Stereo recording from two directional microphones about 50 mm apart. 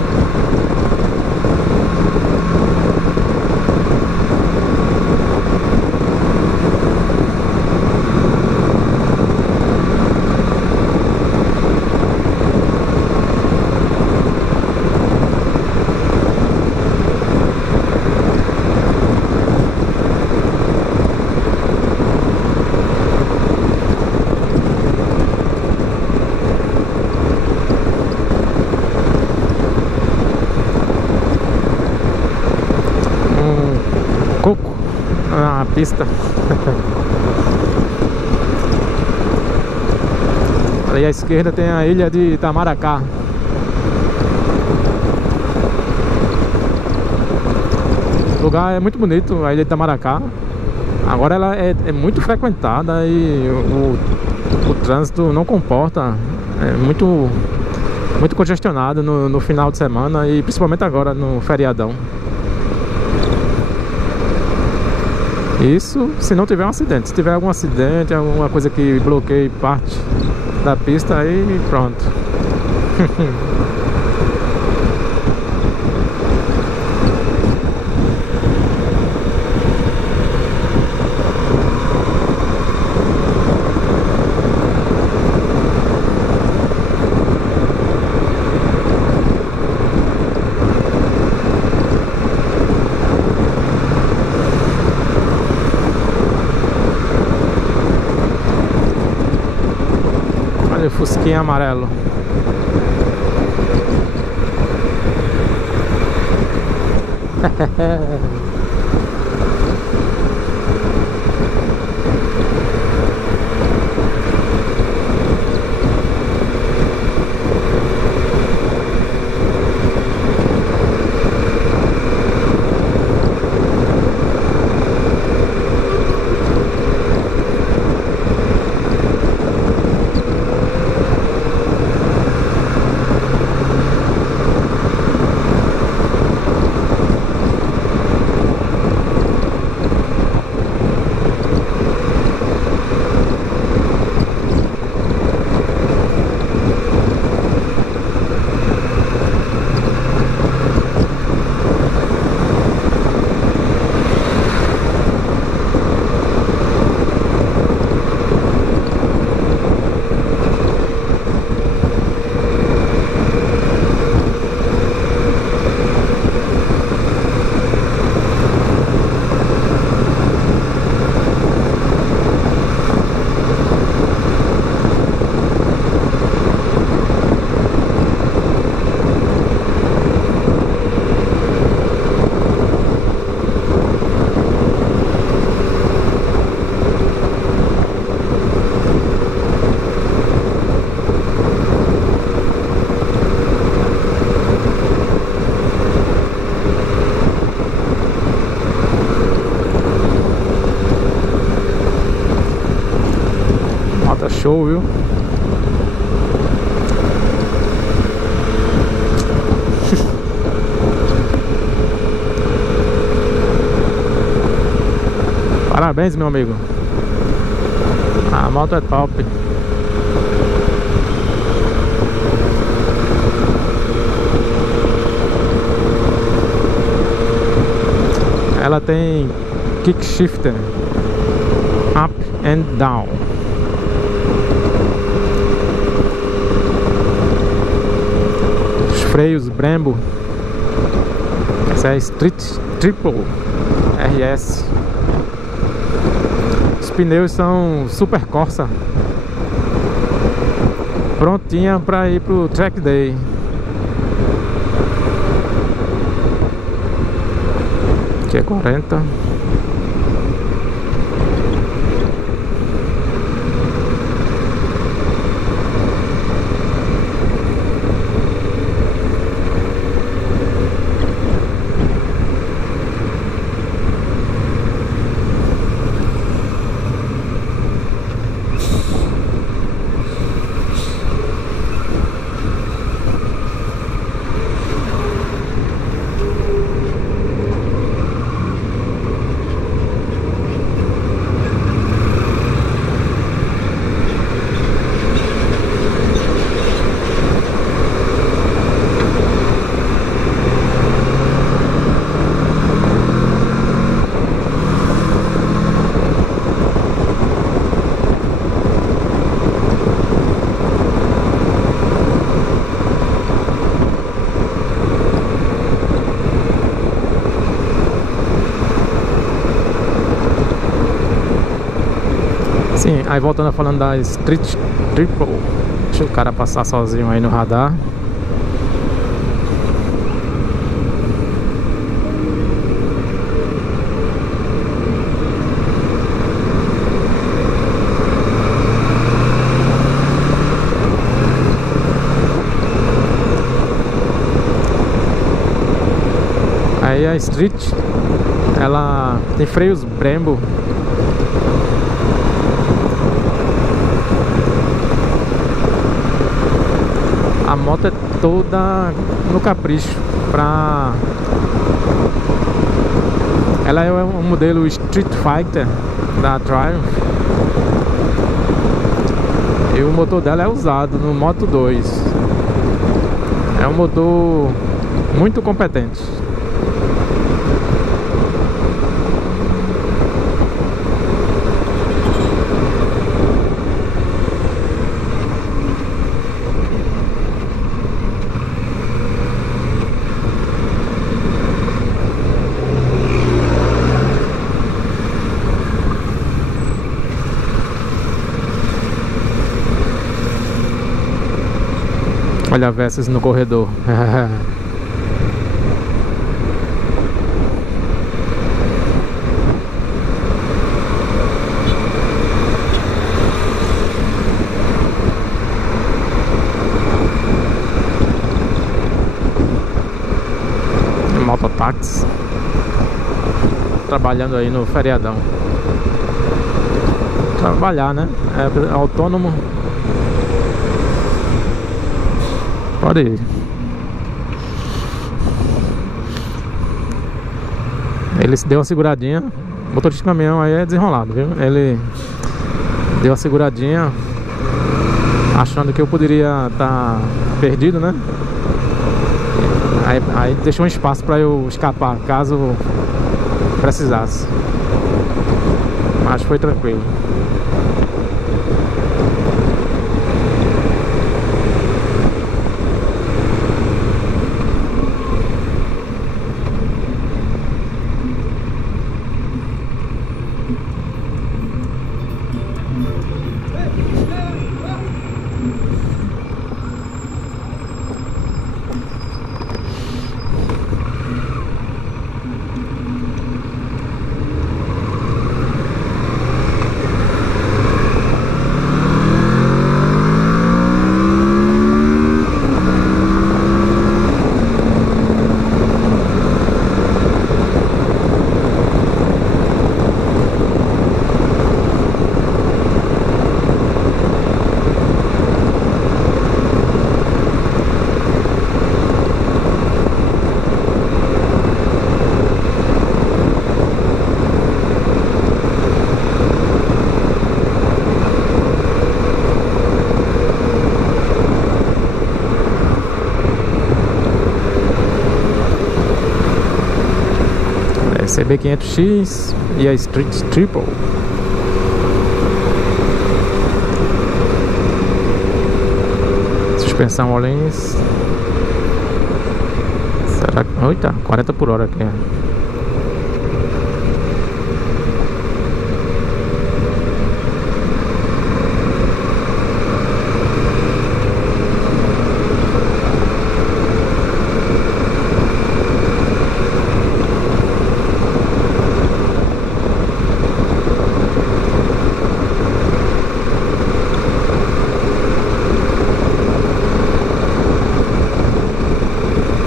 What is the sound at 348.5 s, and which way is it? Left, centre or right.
Vehicle, centre.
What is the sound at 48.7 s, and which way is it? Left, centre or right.
Speech, centre.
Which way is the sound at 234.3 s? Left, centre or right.
Right.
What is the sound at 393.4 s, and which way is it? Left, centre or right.
Vehicle, left.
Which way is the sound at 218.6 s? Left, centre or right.
Centre.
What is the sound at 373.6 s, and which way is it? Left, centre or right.
Speech, centre.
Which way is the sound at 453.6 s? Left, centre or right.
Centre.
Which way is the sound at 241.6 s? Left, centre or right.
Centre.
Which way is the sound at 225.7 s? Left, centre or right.
Right.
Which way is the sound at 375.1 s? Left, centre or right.
Centre.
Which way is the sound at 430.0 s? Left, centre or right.
Centre.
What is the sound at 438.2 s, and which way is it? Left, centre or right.
Speech, centre.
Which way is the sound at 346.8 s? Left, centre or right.
Centre.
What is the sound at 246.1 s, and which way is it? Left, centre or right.
Speech, centre.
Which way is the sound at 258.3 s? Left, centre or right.
Centre.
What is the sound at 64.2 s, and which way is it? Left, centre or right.
Vehicle, centre.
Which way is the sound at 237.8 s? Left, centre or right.
Right.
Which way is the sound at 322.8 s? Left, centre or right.
Centre.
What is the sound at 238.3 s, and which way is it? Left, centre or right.
Vehicle, centre.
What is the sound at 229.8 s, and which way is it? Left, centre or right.
Speech, centre.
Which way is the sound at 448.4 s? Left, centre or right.
Centre.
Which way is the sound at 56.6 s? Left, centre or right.
Centre.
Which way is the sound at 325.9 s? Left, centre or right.
Centre.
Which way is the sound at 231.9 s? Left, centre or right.
Centre.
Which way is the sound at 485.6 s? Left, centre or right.
Centre.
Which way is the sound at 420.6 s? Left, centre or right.
Centre.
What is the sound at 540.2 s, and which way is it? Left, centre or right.
Speech, centre.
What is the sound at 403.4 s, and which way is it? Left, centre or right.
Speech, centre.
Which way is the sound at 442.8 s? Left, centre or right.
Centre.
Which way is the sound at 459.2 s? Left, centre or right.
Centre.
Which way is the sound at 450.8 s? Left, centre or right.
Centre.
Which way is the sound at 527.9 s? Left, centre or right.
Centre.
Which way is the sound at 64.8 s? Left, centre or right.
Centre.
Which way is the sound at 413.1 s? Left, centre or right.
Left.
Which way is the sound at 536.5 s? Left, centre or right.
Centre.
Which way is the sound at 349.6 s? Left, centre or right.
Centre.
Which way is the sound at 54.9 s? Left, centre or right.
Centre.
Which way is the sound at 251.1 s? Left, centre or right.
Centre.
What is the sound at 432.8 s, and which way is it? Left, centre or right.
Speech, centre.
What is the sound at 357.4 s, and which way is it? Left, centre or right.
Speech, centre.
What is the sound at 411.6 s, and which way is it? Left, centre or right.
Vehicle, centre.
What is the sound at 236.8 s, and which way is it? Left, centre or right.
Vehicle, right.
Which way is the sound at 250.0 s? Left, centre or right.
Centre.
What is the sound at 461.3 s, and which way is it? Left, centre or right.
Vehicle, centre.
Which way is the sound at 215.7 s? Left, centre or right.
Centre.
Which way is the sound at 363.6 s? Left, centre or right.
Centre.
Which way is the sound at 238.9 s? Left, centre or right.
Centre.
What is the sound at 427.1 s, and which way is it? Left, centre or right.
Vehicle, centre.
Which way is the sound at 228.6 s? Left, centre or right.
Centre.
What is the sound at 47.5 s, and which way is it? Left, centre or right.
Vehicle, left.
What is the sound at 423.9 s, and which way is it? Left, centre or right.
Speech, centre.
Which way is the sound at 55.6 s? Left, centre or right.
Centre.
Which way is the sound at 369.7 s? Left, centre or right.
Centre.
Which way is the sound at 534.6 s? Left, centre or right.
Centre.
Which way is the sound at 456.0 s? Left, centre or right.
Centre.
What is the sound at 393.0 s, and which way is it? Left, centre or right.
Vehicle, centre.